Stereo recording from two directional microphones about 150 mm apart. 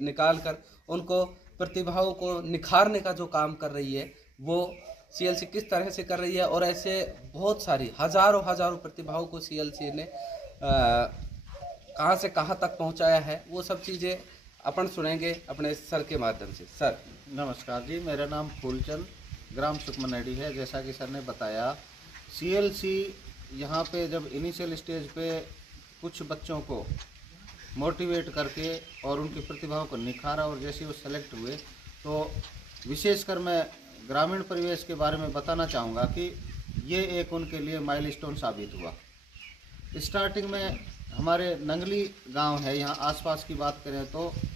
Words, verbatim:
निकाल कर उनको प्रतिभाओं को निखारने का जो काम कर रही है वो सीएलसी किस तरह से कर रही है। और ऐसे बहुत सारी हजारों हजारों प्रतिभाओं को सीएलसी ने कहाँ से कहाँ तक पहुँचाया है, वो सब चीज़ें अपन सुनेंगे अपने सर के माध्यम से। सर नमस्कार जी, मेरा नाम फूलचंद, ग्राम सुखमनेडी है। जैसा कि सर ने बताया, सीएलसी यहाँ पे जब इनिशियल स्टेज पे कुछ बच्चों को मोटिवेट करके और उनकी प्रतिभाओं को निखारा और जैसे वो सेलेक्ट हुए, तो विशेषकर मैं ग्रामीण परिवेश के बारे में बताना चाहूँगा कि ये एक उनके लिए माइलस्टोन साबित हुआ। स्टार्टिंग में हमारे नंगली गांव है, यहाँ आसपास की बात करें तो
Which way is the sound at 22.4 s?
5° right (ahead or behind).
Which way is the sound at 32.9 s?
10° right (ahead or behind).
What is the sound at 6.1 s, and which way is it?
Speech, 10° left (ahead or behind).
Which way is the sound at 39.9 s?
5° right (ahead or behind).